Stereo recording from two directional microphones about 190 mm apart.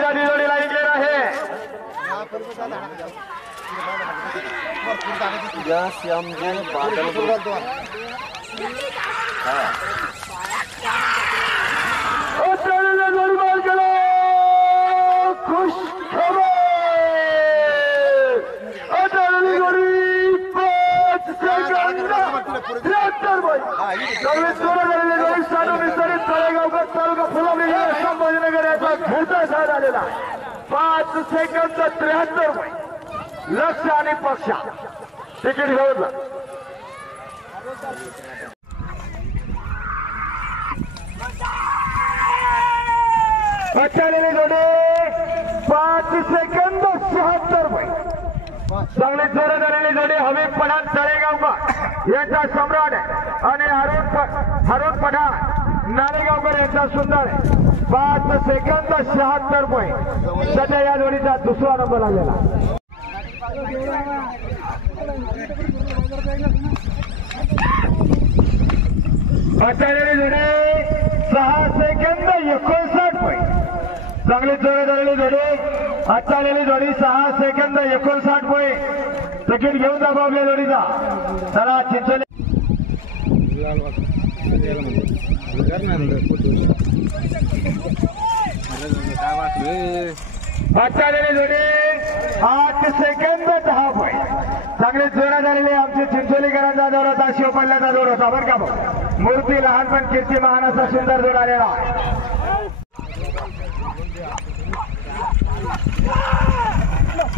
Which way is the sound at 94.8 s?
45° right (ahead or behind).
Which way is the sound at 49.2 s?
10° right (ahead or behind).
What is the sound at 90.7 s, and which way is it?
A man's voice, 65° right (ahead or behind).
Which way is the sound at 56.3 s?
15° right (ahead or behind).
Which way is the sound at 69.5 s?
70° right (ahead or behind).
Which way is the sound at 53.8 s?
15° right (ahead or behind).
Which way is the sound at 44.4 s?
20° right (ahead or behind).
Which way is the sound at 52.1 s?
25° right (ahead or behind).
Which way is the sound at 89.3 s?
15° right (ahead or behind).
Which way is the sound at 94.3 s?
25° right (ahead or behind).